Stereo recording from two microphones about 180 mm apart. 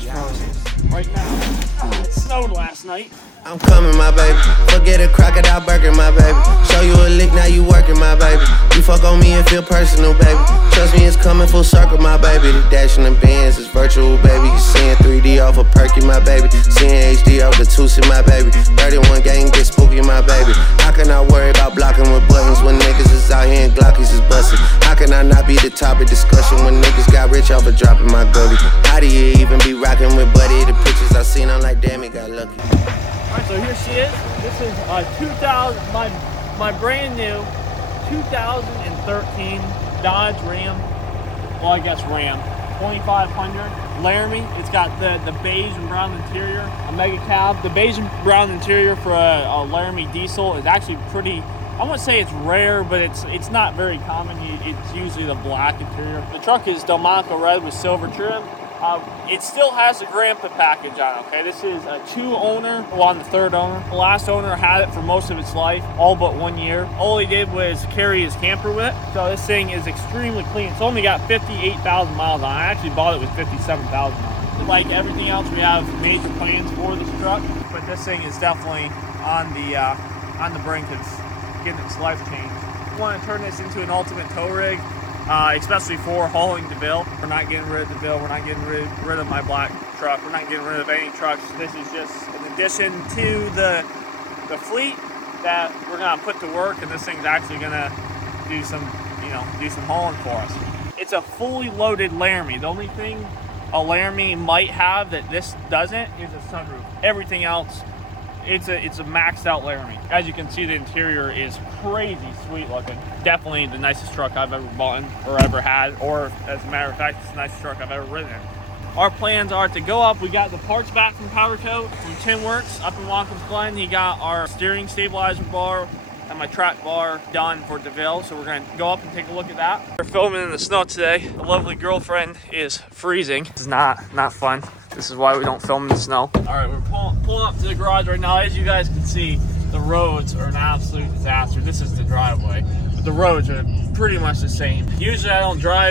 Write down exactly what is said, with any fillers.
right now. It snowed last night. I'm coming, my baby. Forget a crocodile burger, my baby. Show you a lick, now you working, my baby. You fuck on me and feel personal, baby. Trust me, it's coming full circle, my baby. The dash in the bands is virtual, baby. You seeing three D off a perky, my baby. Seeing H D off the Tusi, my baby. thirty-one gang get spooky, my baby. How can I worry about blocking with buttons when niggas is out here and Glockies is busting? How can I not be the topic discussion when niggas got rich off of dropping my gully? How do you even be rocking with Buddy? The pictures I seen, I'm like, damn, it got lucky. Alright, so here she is. This is uh, two thousand, my my brand new two thousand thirteen Dodge Ram. Well, I guess Ram twenty-five hundred Laramie. It's got the the beige and brown interior, a mega cab. The beige and brown interior for a, a Laramie diesel is actually pretty. I won't say it's rare, but it's it's not very common. It's usually the black interior. The truck is Delmonico red with silver trim. Uh, it still has the Grandpa package on it, okay? This is a two owner, well, I'm the third owner. The last owner had it for most of its life, all but one year. All he did was carry his camper with it. So this thing is extremely clean. It's only got fifty-eight thousand miles on it. I actually bought it with fifty-seven thousand on it. Like everything else, we have major plans for this truck, but this thing is definitely on the, uh, on the brink of getting its life changed. I want to turn this into an ultimate tow rig. Uh, especially for hauling DeVille. We're not getting rid of DeVille. We're not getting rid, rid of my black truck. We're not getting rid of any trucks. This is just an addition to the the fleet that we're gonna put to work, and this thing's actually gonna do some, you know, do some hauling for us. It's a fully loaded Laramie. The only thing a Laramie might have that this doesn't is a sunroof. Everything else, it's a it's a maxed out Laramie. As you can see, the interior is crazy sweet looking. Definitely the nicest truck I've ever bought or ever had, or as a matter of fact, it's the nicest truck I've ever ridden in. Our plans are to go up. We got the parts back from Powder Coat from Tin Works up in Watkins Glen. He got our steering stabilizer bar and my track bar done for DeVille, so we're gonna go up and take a look at that. We're filming in the snow today. The lovely girlfriend is freezing. It's not not fun. This is why we don't film in the snow. All right, we're pulling, pulling up to the garage right now. As you guys can see, the roads are an absolute disaster. This is the driveway, but the roads are pretty much the same. Usually I don't drive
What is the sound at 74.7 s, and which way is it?
Speech, 25° left (ahead or behind).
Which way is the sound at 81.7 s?
15° left (ahead or behind).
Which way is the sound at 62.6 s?
25° left (ahead or behind).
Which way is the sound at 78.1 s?
20° left (ahead or behind).